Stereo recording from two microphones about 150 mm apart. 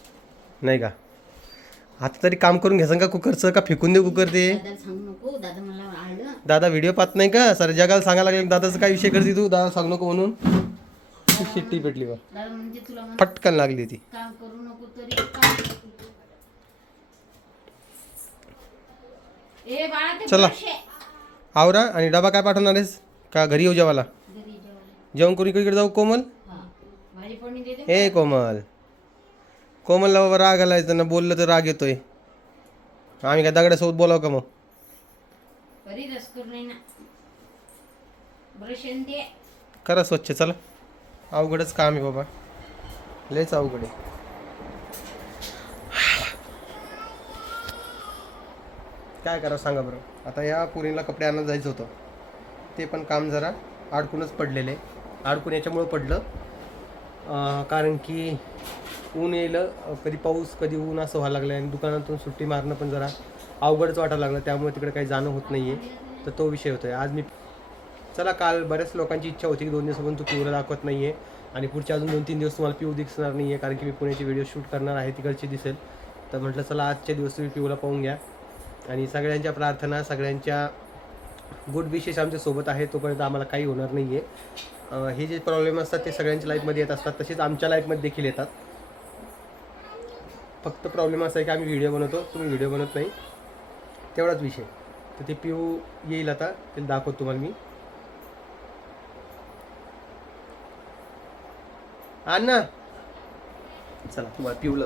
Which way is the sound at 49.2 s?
20° left (ahead or behind).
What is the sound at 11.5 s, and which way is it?
Speech, 35° left (ahead or behind).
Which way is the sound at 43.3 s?
20° left (ahead or behind).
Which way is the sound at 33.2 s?
20° left (ahead or behind).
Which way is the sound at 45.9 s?
Centre (ahead or behind).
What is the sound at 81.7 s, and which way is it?
A man's voice, 5° left (ahead or behind).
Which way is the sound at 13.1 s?
5° left (ahead or behind).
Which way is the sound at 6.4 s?
10° left (ahead or behind).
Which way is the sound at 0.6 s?
15° left (ahead or behind).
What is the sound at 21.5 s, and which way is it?
A man's voice, 10° left (ahead or behind).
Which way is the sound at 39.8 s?
10° left (ahead or behind).